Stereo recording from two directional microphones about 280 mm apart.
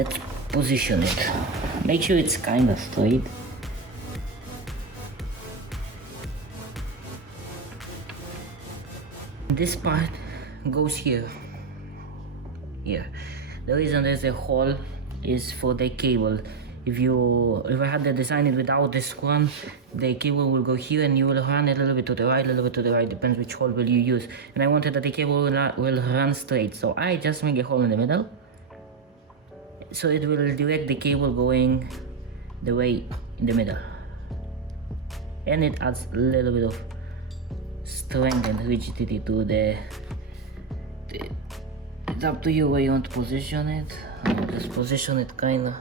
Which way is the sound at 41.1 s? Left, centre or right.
Right.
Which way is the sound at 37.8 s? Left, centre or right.
Right.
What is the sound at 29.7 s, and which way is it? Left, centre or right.
Speech, right.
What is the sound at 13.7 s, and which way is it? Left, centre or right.
Speech, right.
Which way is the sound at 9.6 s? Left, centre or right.
Right.